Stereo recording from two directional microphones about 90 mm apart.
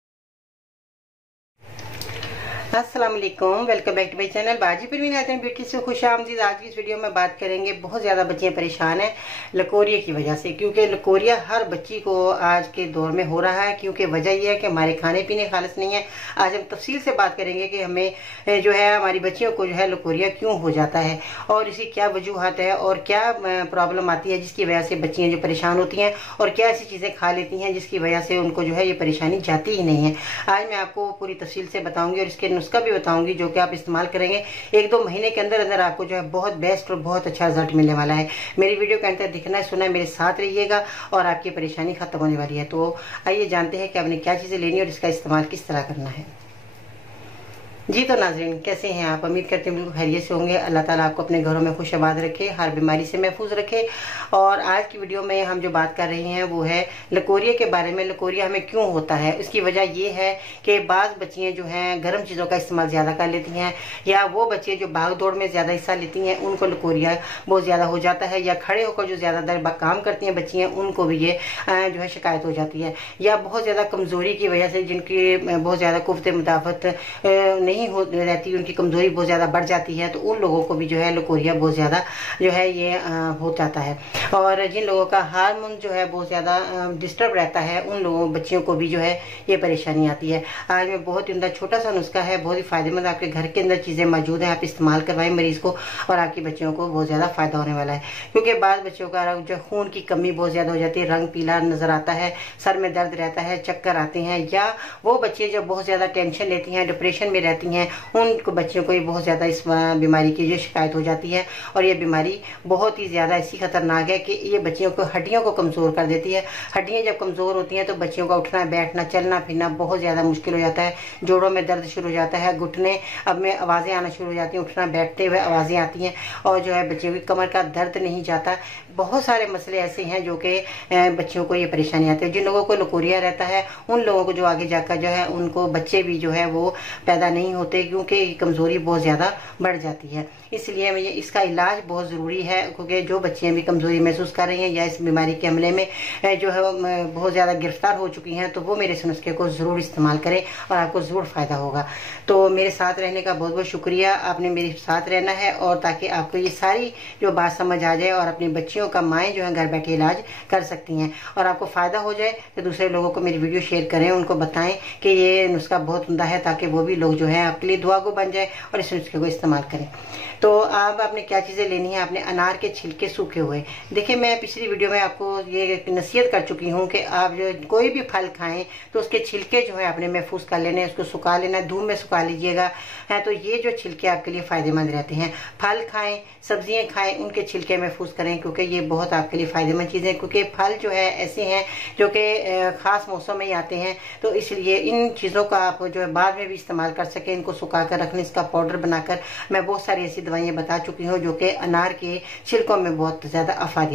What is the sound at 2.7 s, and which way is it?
Speech, 30° left (ahead or behind).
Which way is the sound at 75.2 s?
10° left (ahead or behind).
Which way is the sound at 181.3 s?
20° left (ahead or behind).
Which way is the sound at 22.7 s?
15° left (ahead or behind).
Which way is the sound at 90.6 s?
15° left (ahead or behind).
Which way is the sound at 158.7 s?
15° left (ahead or behind).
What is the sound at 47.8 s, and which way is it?
A woman's voice, 15° left (ahead or behind).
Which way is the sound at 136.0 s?
15° left (ahead or behind).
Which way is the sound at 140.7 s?
25° left (ahead or behind).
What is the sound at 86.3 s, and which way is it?
Speech, 40° left (ahead or behind).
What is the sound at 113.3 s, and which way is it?
A woman's voice, 15° left (ahead or behind).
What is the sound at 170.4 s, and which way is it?
Speech, 25° left (ahead or behind).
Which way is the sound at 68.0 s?
15° left (ahead or behind).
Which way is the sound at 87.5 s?
20° left (ahead or behind).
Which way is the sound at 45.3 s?
15° left (ahead or behind).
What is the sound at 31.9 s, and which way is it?
Speech, 20° left (ahead or behind).